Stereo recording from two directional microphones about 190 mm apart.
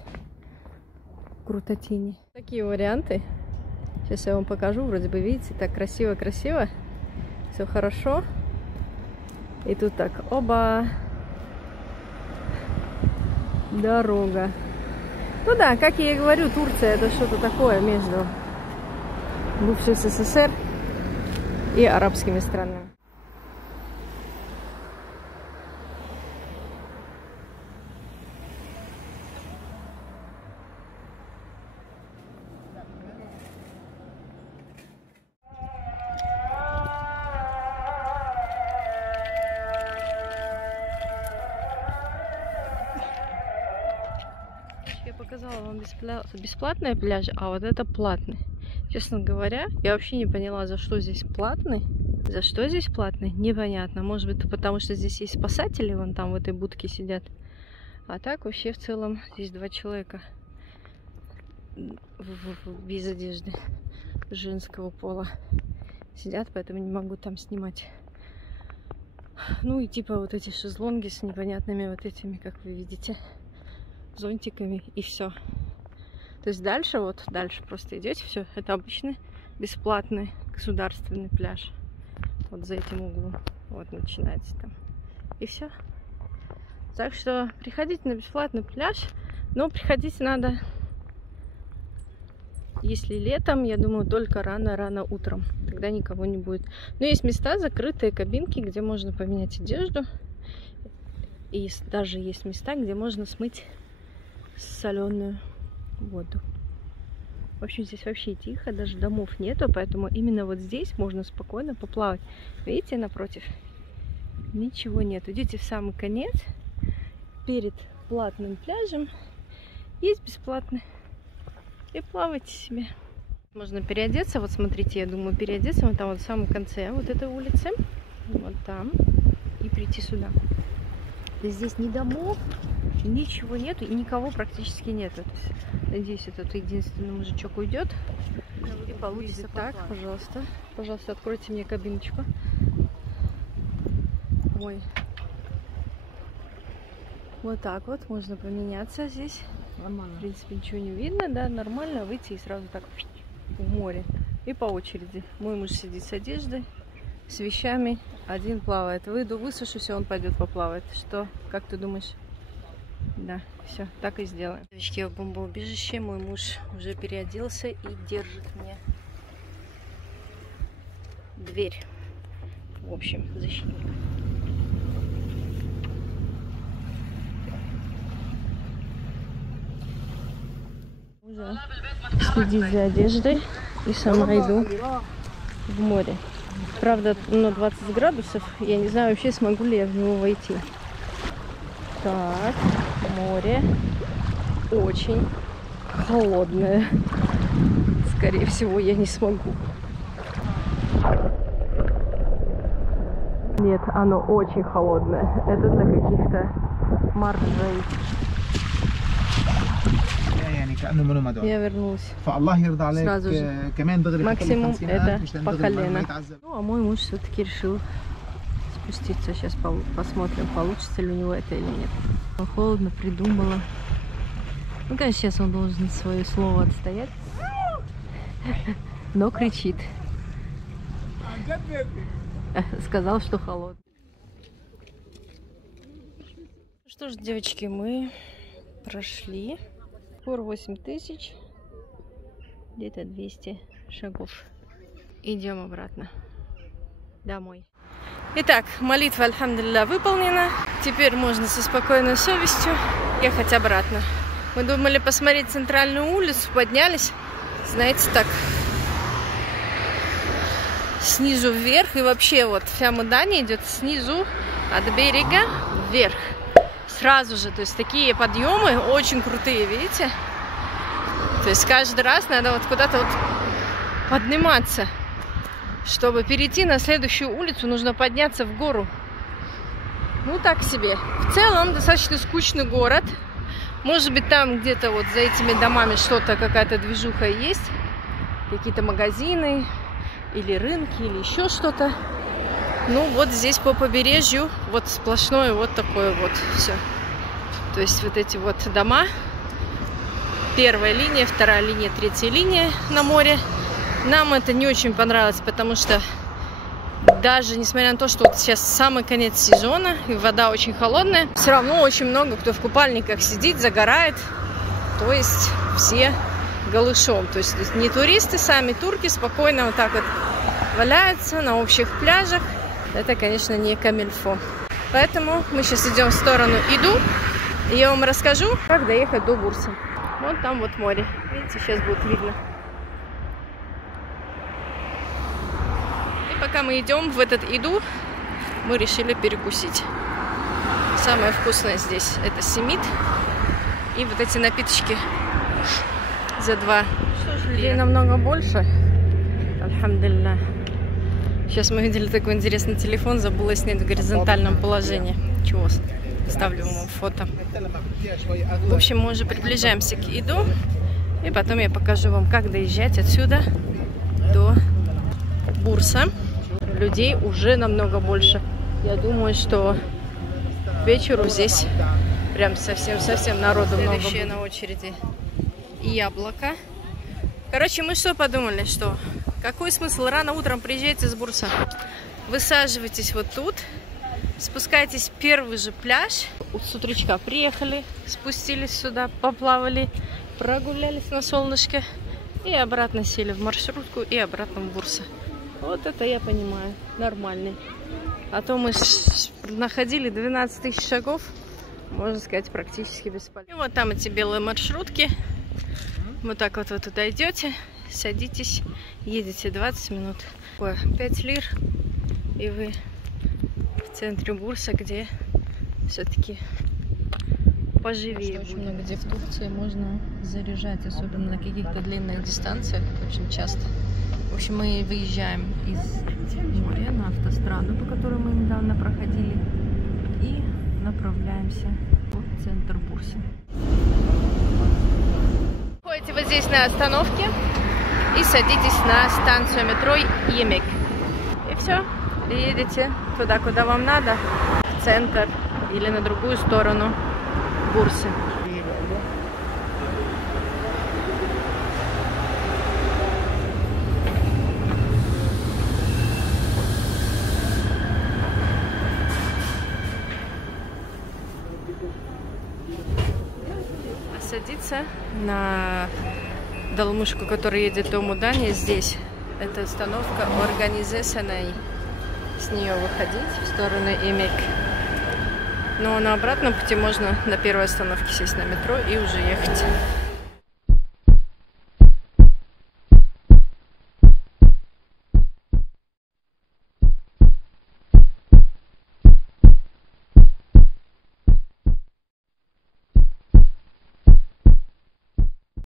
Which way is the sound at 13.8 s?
10° left (ahead or behind).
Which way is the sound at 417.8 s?
10° right (ahead or behind).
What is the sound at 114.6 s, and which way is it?
Speech, centre (ahead or behind).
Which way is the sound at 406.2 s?
10° right (ahead or behind).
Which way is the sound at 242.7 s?
Centre (ahead or behind).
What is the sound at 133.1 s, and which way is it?
Speech, 10° right (ahead or behind).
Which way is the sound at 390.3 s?
35° right (ahead or behind).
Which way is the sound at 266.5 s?
Centre (ahead or behind).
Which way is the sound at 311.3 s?
20° left (ahead or behind).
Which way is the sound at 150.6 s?
Centre (ahead or behind).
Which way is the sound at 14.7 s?
60° left (ahead or behind).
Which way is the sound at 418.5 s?
25° right (ahead or behind).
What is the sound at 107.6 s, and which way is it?
Speech, 5° right (ahead or behind).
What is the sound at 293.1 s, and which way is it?
Speech, centre (ahead or behind).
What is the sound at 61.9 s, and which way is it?
Speech, 10° right (ahead or behind).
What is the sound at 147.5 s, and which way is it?
Speech, 20° right (ahead or behind).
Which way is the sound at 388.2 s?
15° right (ahead or behind).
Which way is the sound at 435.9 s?
5° right (ahead or behind).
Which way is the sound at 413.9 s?
10° right (ahead or behind).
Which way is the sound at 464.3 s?
5° right (ahead or behind).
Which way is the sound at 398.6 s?
15° right (ahead or behind).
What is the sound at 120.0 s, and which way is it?
Speech, 15° right (ahead or behind).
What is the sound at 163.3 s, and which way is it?
Speech, 10° right (ahead or behind).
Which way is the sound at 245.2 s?
10° left (ahead or behind).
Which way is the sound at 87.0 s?
15° right (ahead or behind).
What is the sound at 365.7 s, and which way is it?
Speech, 5° right (ahead or behind).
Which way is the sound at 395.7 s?
30° right (ahead or behind).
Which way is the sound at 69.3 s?
25° right (ahead or behind).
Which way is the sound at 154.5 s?
5° right (ahead or behind).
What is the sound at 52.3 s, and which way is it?
Speech, 10° right (ahead or behind).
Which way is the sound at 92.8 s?
Centre (ahead or behind).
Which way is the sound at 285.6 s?
10° left (ahead or behind).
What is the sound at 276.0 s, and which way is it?
Speech, centre (ahead or behind).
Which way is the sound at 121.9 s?
5° right (ahead or behind).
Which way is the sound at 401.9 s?
15° right (ahead or behind).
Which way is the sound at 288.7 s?
15° left (ahead or behind).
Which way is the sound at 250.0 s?
10° left (ahead or behind).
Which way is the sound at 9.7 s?
5° left (ahead or behind).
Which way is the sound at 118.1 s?
35° right (ahead or behind).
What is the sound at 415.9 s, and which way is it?
A woman's voice, 25° right (ahead or behind).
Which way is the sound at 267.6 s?
5° left (ahead or behind).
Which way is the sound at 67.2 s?
25° right (ahead or behind).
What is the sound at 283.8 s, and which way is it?
Speech, centre (ahead or behind).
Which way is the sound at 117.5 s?
25° right (ahead or behind).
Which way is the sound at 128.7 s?
Centre (ahead or behind).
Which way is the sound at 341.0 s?
5° right (ahead or behind).